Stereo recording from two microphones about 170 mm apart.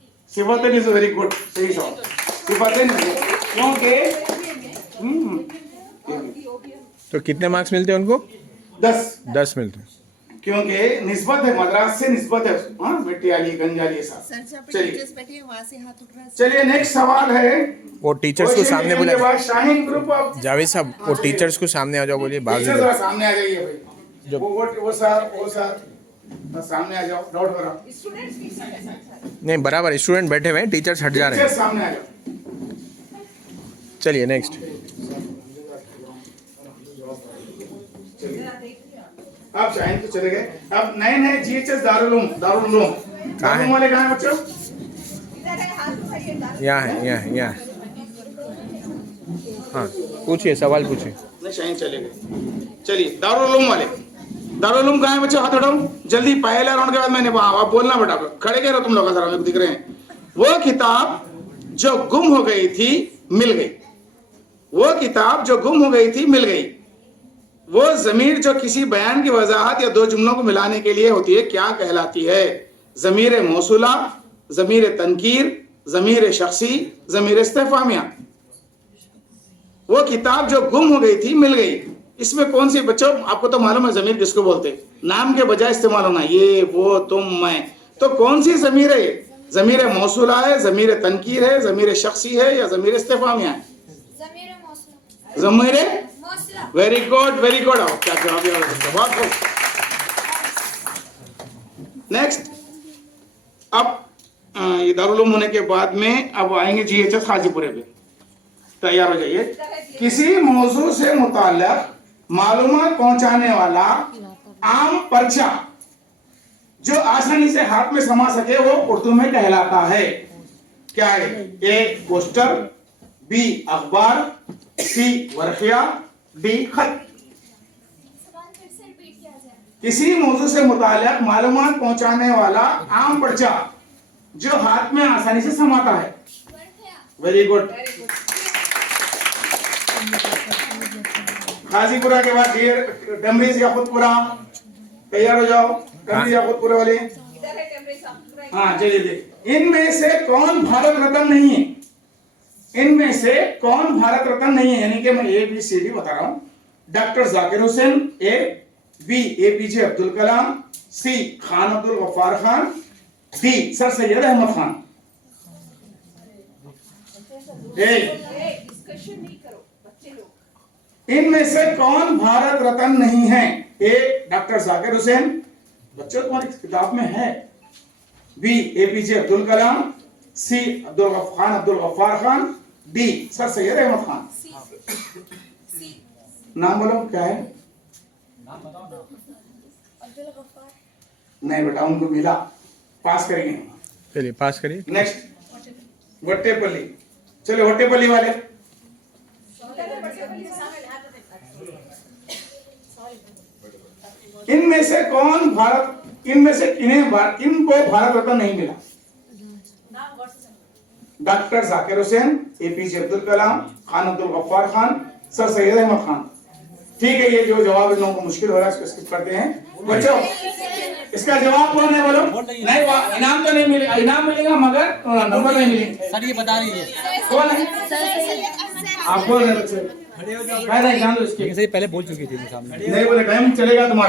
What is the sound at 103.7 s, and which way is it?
Speech, 10° left (ahead or behind).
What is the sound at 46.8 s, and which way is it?
A man's voice, 15° left (ahead or behind).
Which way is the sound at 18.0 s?
15° left (ahead or behind).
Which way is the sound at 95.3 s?
15° left (ahead or behind).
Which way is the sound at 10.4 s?
40° left (ahead or behind).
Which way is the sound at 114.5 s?
50° left (ahead or behind).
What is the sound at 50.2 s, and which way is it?
Speech, 15° right (ahead or behind).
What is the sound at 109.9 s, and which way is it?
A man's voice, 30° left (ahead or behind).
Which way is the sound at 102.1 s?
15° left (ahead or behind).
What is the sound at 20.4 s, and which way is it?
A man's voice, 5° left (ahead or behind).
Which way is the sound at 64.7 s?
10° left (ahead or behind).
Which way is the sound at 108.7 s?
10° left (ahead or behind).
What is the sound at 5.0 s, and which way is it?
Speech, 25° left (ahead or behind).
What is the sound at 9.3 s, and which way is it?
Speech, 10° right (ahead or behind).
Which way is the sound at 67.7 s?
15° left (ahead or behind).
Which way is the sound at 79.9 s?
15° left (ahead or behind).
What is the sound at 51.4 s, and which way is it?
A man's voice, 5° left (ahead or behind).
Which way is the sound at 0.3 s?
35° left (ahead or behind).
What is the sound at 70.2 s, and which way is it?
Speech, 15° left (ahead or behind).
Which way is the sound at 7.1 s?
10° right (ahead or behind).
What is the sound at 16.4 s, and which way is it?
Speech, 25° left (ahead or behind).